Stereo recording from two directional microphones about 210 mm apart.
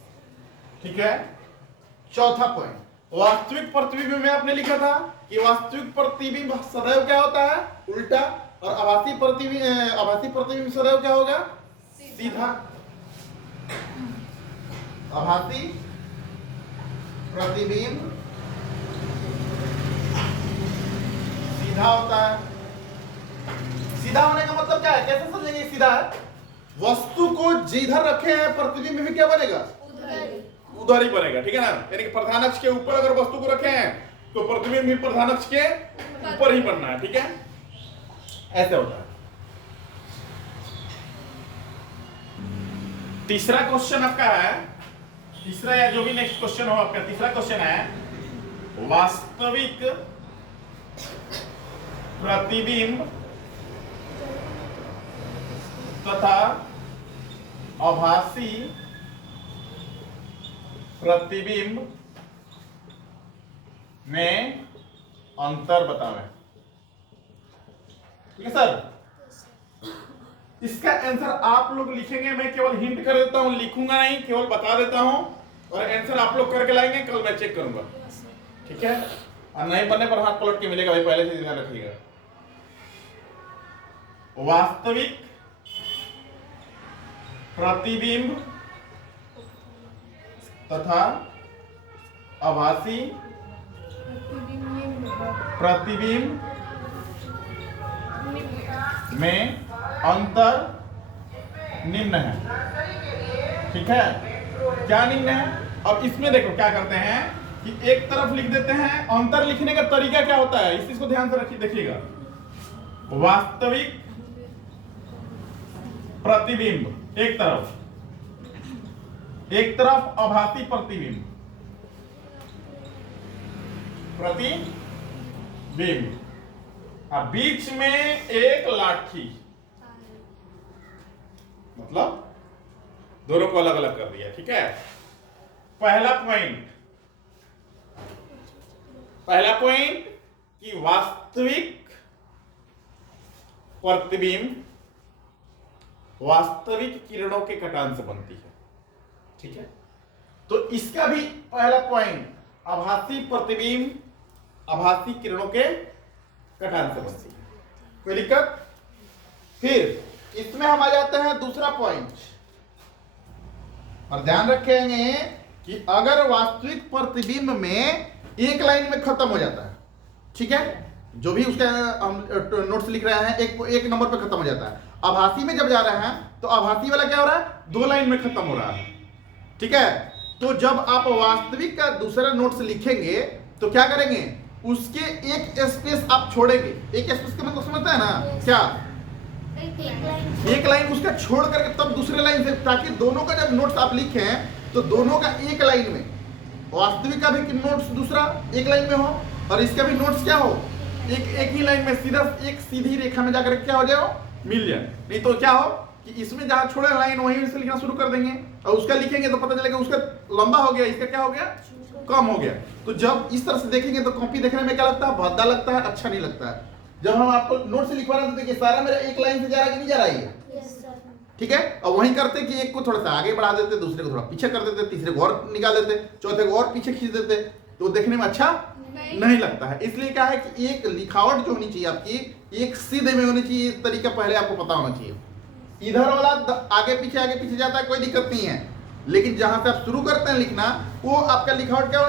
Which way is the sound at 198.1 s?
10° right (ahead or behind).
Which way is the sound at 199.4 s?
10° right (ahead or behind).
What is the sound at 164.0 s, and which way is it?
A man's voice, 25° right (ahead or behind).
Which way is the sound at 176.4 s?
5° right (ahead or behind).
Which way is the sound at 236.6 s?
5° right (ahead or behind).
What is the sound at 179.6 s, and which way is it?
Speech, 5° right (ahead or behind).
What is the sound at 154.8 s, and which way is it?
A man's voice, 25° right (ahead or behind).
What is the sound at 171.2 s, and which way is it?
A man's voice, 10° right (ahead or behind).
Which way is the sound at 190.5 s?
10° right (ahead or behind).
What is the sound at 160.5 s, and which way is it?
Speech, 5° right (ahead or behind).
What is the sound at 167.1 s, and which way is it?
A man's voice, 5° right (ahead or behind).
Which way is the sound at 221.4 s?
5° right (ahead or behind).